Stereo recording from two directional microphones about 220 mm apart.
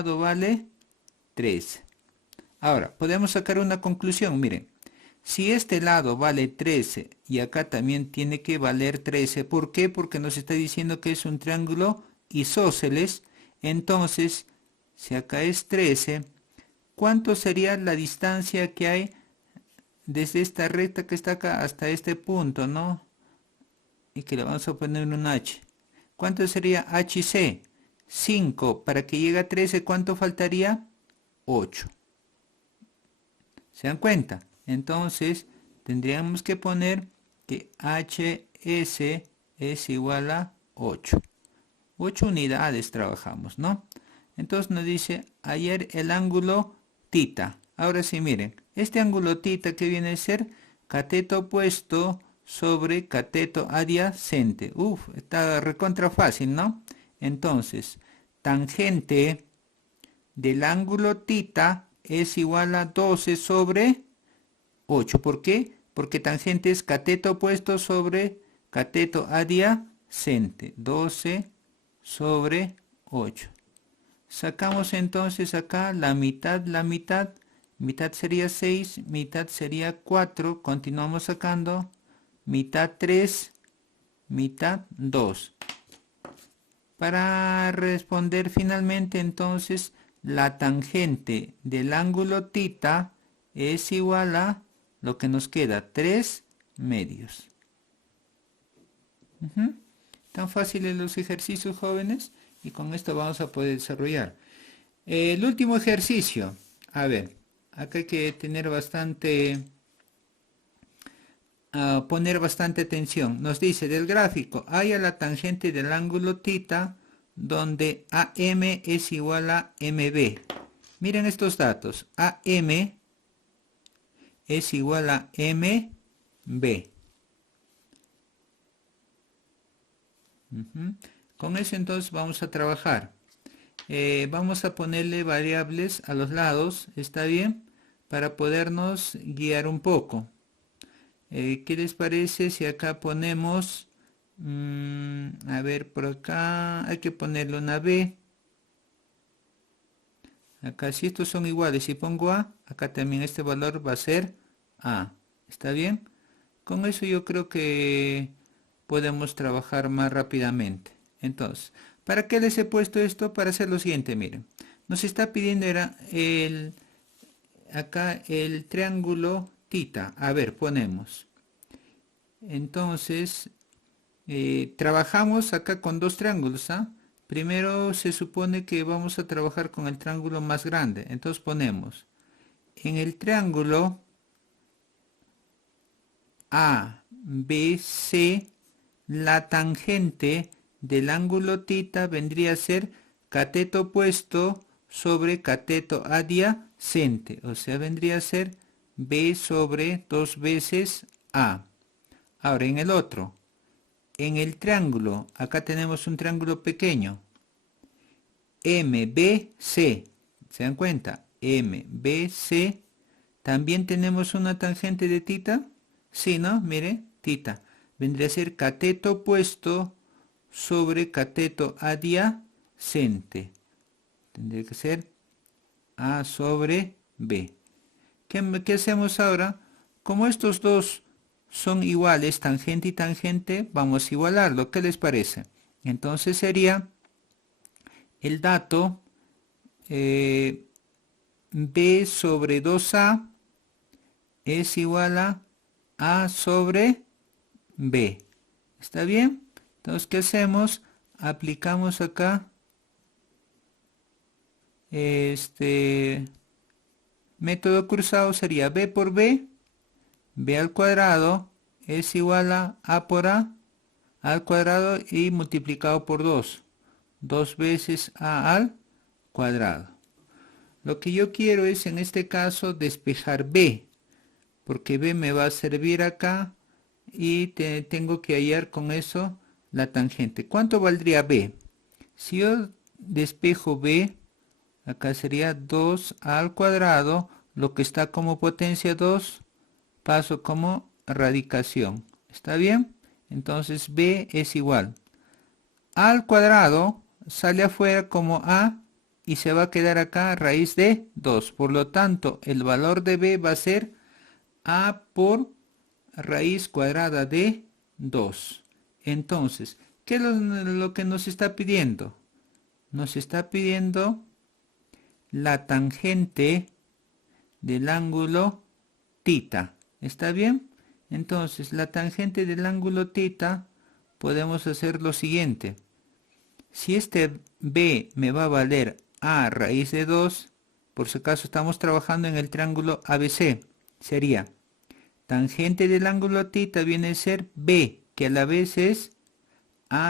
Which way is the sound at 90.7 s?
45° left (ahead or behind).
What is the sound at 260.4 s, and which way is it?
A man's voice, 45° left (ahead or behind).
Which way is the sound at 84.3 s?
45° left (ahead or behind).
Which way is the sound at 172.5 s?
45° left (ahead or behind).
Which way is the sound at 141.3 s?
45° left (ahead or behind).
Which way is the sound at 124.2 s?
40° left (ahead or behind).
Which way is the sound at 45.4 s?
45° left (ahead or behind).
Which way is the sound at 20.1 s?
45° left (ahead or behind).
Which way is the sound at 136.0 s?
45° left (ahead or behind).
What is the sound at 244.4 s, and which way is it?
Speech, 45° left (ahead or behind).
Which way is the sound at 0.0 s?
45° left (ahead or behind).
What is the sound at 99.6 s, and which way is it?
Speech, 45° left (ahead or behind).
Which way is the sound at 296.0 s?
45° left (ahead or behind).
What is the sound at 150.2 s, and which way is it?
Speech, 45° left (ahead or behind).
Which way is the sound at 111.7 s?
40° left (ahead or behind).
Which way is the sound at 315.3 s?
45° left (ahead or behind).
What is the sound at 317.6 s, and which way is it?
Speech, 45° left (ahead or behind).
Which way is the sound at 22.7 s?
45° left (ahead or behind).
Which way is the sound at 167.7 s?
35° left (ahead or behind).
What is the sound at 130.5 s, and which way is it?
Speech, 35° left (ahead or behind).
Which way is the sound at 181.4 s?
45° left (ahead or behind).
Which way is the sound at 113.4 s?
45° left (ahead or behind).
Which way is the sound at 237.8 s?
45° left (ahead or behind).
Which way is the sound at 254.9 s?
45° left (ahead or behind).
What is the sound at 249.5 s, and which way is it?
A man's voice, 45° left (ahead or behind).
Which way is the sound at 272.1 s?
40° left (ahead or behind).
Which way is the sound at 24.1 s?
45° left (ahead or behind).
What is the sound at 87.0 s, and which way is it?
Speech, 50° left (ahead or behind).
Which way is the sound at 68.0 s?
45° left (ahead or behind).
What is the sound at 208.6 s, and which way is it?
Speech, 45° left (ahead or behind).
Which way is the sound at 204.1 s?
45° left (ahead or behind).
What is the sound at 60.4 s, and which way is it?
Speech, 45° left (ahead or behind).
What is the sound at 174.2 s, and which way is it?
Speech, 45° left (ahead or behind).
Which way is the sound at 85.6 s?
20° left (ahead or behind).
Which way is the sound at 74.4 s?
45° left (ahead or behind).